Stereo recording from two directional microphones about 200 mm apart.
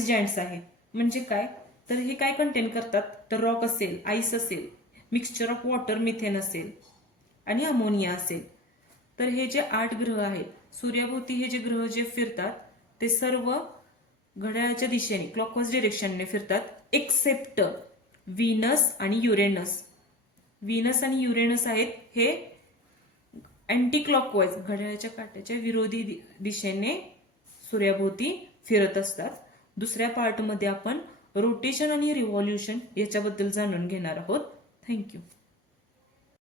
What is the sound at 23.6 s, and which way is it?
Speech, 55° left (ahead or behind).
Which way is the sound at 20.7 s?
50° left (ahead or behind).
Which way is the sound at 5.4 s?
50° left (ahead or behind).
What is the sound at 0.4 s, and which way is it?
Speech, 40° left (ahead or behind).